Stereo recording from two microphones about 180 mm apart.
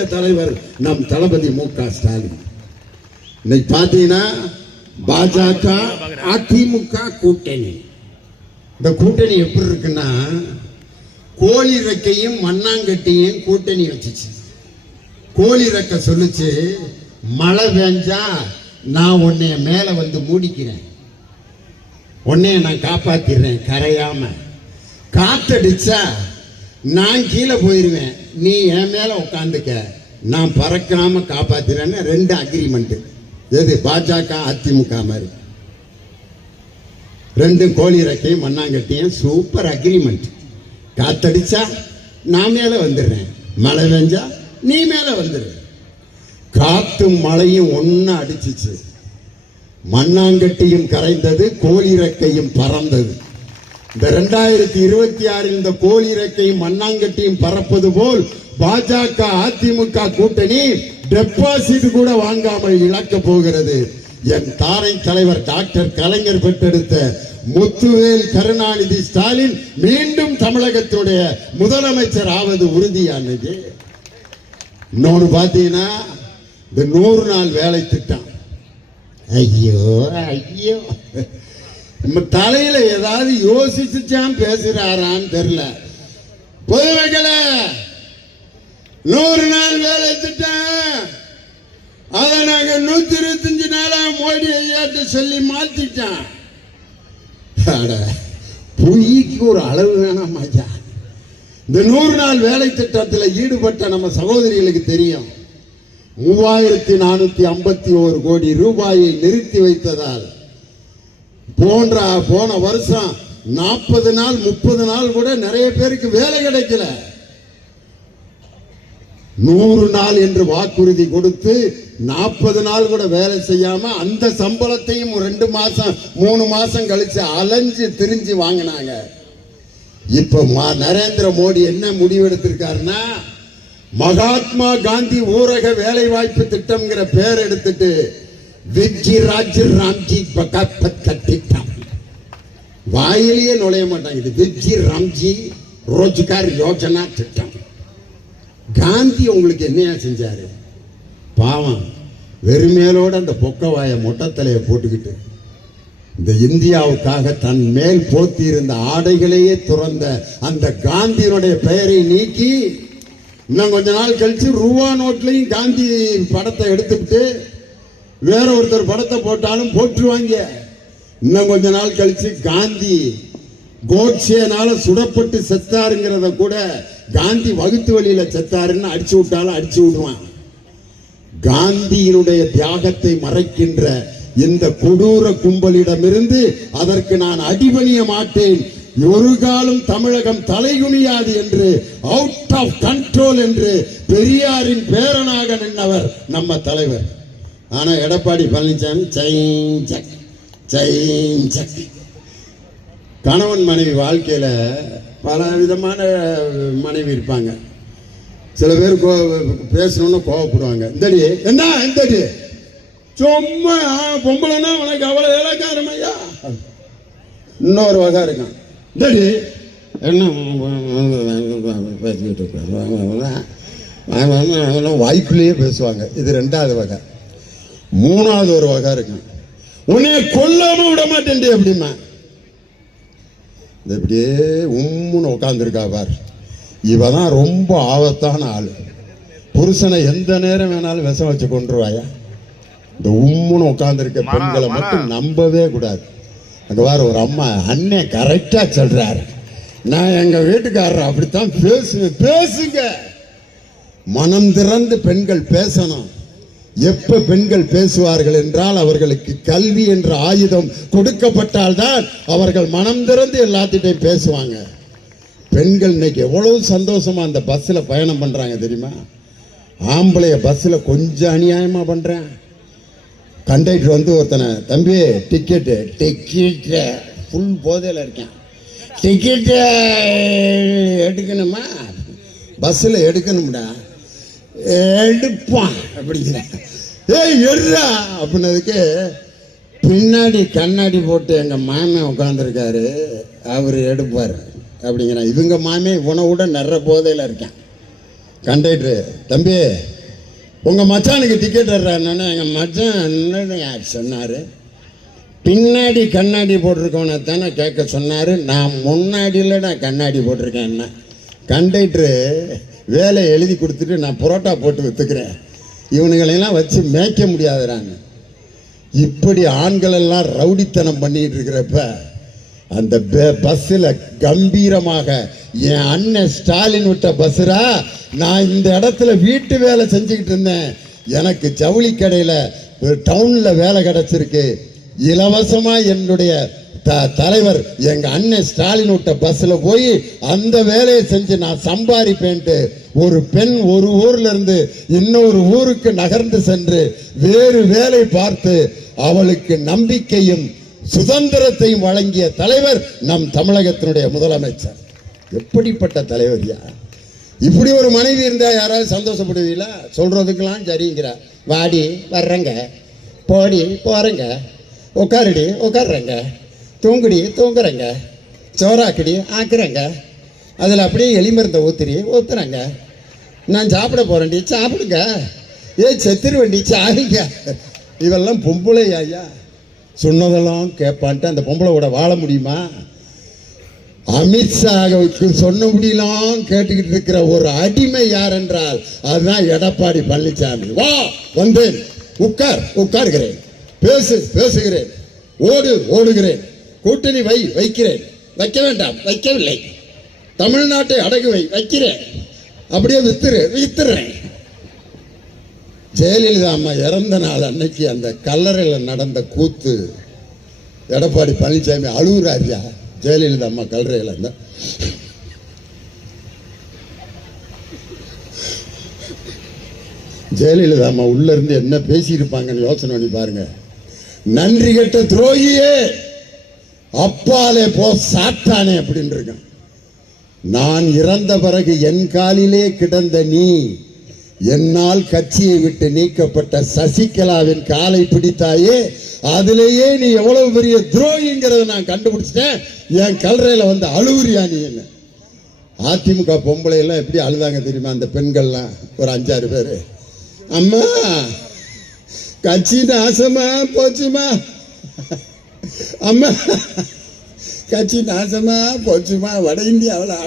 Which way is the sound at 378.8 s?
5° left (ahead or behind).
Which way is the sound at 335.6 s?
Centre (ahead or behind).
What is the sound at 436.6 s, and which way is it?
Speech, 30° left (ahead or behind).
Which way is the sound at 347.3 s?
25° left (ahead or behind).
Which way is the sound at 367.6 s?
Centre (ahead or behind).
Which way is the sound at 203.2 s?
10° left (ahead or behind).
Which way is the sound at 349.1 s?
25° left (ahead or behind).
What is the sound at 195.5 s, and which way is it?
A man's voice, 10° left (ahead or behind).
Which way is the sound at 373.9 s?
25° left (ahead or behind).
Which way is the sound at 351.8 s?
25° left (ahead or behind).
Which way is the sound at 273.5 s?
Centre (ahead or behind).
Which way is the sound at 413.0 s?
5° left (ahead or behind).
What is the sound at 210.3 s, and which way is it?
A man's voice, 10° left (ahead or behind).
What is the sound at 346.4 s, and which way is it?
A man's voice, centre (ahead or behind).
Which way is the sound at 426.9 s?
5° left (ahead or behind).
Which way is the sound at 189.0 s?
10° left (ahead or behind).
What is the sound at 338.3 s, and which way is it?
A man's voice, 25° left (ahead or behind).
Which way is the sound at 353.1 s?
25° left (ahead or behind).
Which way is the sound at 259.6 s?
25° right (ahead or behind).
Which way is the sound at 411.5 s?
5° left (ahead or behind).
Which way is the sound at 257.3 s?
Centre (ahead or behind).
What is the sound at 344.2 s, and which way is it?
A man's voice, 5° left (ahead or behind).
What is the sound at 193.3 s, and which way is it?
A man's voice, 10° left (ahead or behind).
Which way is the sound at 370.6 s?
Centre (ahead or behind).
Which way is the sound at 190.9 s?
10° left (ahead or behind).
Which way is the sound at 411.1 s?
30° left (ahead or behind).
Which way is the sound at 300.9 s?
5° left (ahead or behind).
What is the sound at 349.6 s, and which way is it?
A man's voice, centre (ahead or behind).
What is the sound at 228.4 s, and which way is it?
A man's voice, 20° left (ahead or behind).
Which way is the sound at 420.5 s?
5° left (ahead or behind).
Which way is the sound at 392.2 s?
25° left (ahead or behind).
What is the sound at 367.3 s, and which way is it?
A man's voice, 25° left (ahead or behind).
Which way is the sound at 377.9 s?
25° left (ahead or behind).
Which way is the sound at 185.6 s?
10° left (ahead or behind).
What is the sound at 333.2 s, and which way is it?
A man's voice, 25° left (ahead or behind).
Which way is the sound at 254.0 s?
5° left (ahead or behind).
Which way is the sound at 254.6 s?
15° left (ahead or behind).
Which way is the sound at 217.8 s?
10° left (ahead or behind).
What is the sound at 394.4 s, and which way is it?
A man's voice, 5° left (ahead or behind).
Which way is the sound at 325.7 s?
Centre (ahead or behind).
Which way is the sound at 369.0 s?
Centre (ahead or behind).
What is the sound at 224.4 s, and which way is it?
A man's voice, 20° left (ahead or behind).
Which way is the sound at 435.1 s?
30° left (ahead or behind).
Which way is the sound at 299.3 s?
Centre (ahead or behind).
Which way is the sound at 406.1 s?
5° left (ahead or behind).